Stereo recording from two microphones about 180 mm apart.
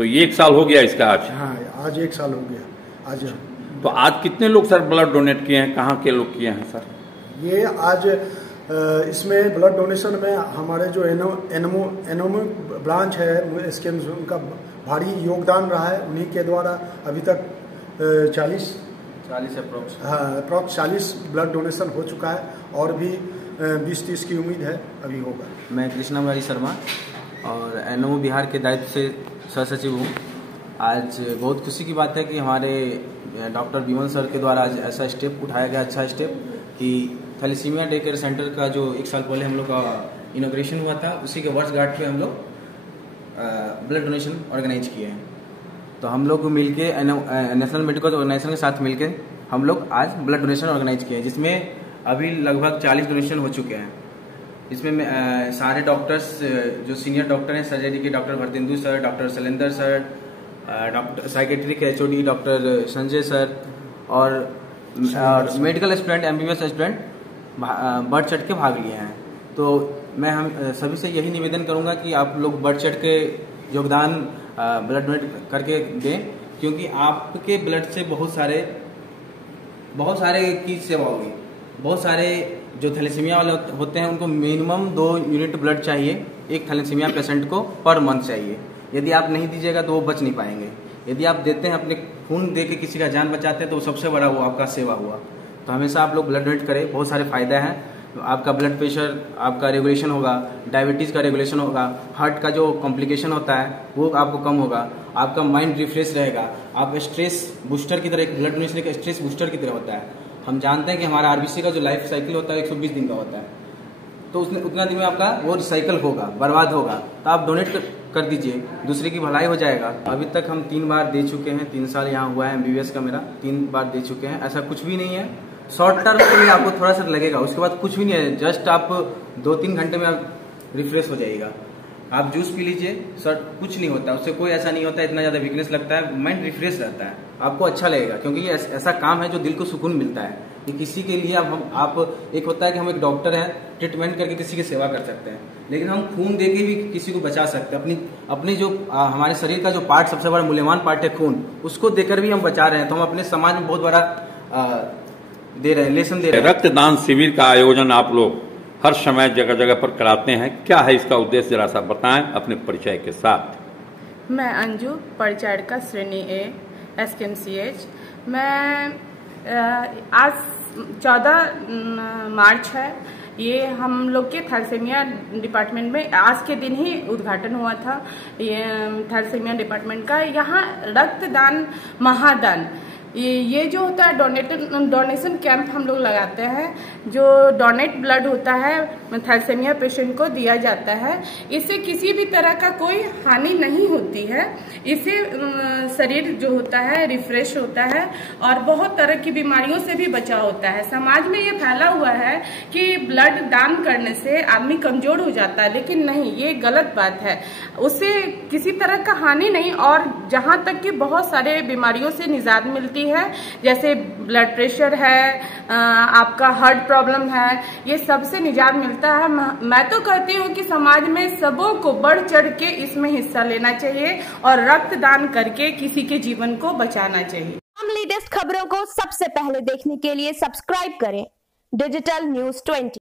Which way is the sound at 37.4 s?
20° right (ahead or behind).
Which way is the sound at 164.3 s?
Centre (ahead or behind).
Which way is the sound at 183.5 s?
25° left (ahead or behind).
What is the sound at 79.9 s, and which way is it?
A man's voice, 70° right (ahead or behind).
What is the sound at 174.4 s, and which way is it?
A woman's voice, 10° left (ahead or behind).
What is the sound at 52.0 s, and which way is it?
A man's voice, 50° left (ahead or behind).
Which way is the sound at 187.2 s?
10° left (ahead or behind).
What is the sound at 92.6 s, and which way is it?
A man's voice, 45° left (ahead or behind).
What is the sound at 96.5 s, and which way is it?
A man's voice, 15° left (ahead or behind).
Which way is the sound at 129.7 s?
30° left (ahead or behind).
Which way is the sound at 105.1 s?
20° right (ahead or behind).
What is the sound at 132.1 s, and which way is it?
A man's voice, 60° left (ahead or behind).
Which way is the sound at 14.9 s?
15° right (ahead or behind).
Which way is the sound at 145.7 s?
75° right (ahead or behind).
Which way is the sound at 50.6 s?
30° left (ahead or behind).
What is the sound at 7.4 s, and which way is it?
A man's voice, 15° right (ahead or behind).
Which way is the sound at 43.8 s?
70° right (ahead or behind).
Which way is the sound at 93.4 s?
50° left (ahead or behind).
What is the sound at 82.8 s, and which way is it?
A man's voice, 40° right (ahead or behind).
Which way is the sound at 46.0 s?
15° right (ahead or behind).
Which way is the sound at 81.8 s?
65° right (ahead or behind).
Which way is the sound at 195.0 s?
60° right (ahead or behind).